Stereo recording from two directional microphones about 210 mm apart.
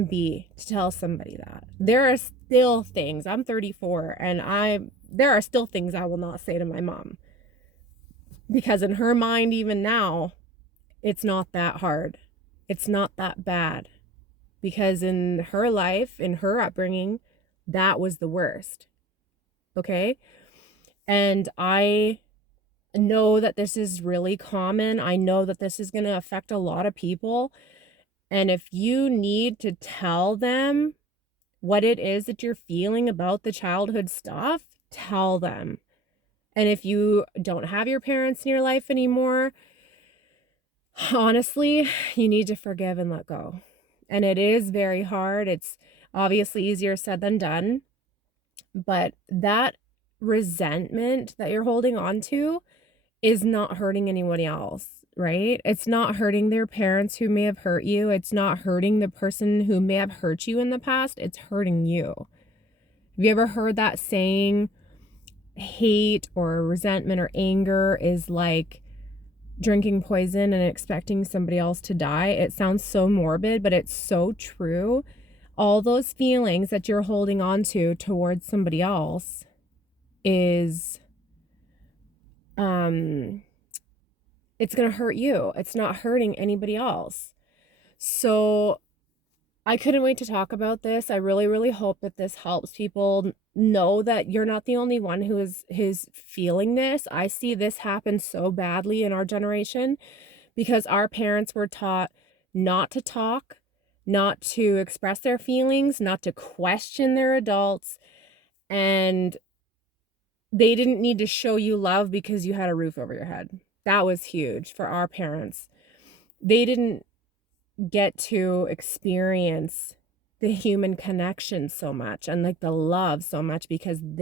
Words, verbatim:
be to tell somebody that. There are still things, I'm thirty-four, and I there are still things I will not say to my mom. Because in her mind, even now, it's not that hard. It's not that bad. Because in her life, in her upbringing, that was the worst. Okay? And I know that this is really common. I know that this is going to affect a lot of people. And if you need to tell them what it is that you're feeling about the childhood stuff, tell them. And if you don't have your parents in your life anymore, honestly, you need to forgive and let go. And it is very hard. It's obviously easier said than done. But that resentment that you're holding on to is not hurting anyone else, right? It's not hurting their parents who may have hurt you. It's not hurting the person who may have hurt you in the past. It's hurting you. Have you ever heard that saying, hate or resentment or anger is like drinking poison and expecting somebody else to die? It sounds so morbid, but it's so true. All those feelings that you're holding on to towards somebody else is, um, it's going to hurt you. It's not hurting anybody else. So I couldn't wait to talk about this. I really, really hope that this helps people know that you're not the only one who is, who's feeling this. I see this happen so badly in our generation because our parents were taught not to talk, not to express their feelings, not to question their adults, and they didn't need to show you love because you had a roof over your head. That was huge for our parents. They didn't get to experience the human connection so much and like the love so much because they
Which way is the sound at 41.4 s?
10° left (ahead or behind).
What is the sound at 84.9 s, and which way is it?
Speech, 10° left (ahead or behind).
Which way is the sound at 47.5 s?
15° left (ahead or behind).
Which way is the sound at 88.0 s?
25° right (ahead or behind).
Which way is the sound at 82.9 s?
15° left (ahead or behind).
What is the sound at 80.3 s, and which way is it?
A woman's voice, 10° left (ahead or behind).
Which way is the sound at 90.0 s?
10° left (ahead or behind).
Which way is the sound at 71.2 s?
10° left (ahead or behind).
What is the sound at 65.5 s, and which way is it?
A woman's voice, 10° left (ahead or behind).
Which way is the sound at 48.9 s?
10° left (ahead or behind).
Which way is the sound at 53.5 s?
10° left (ahead or behind).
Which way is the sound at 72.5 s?
10° left (ahead or behind).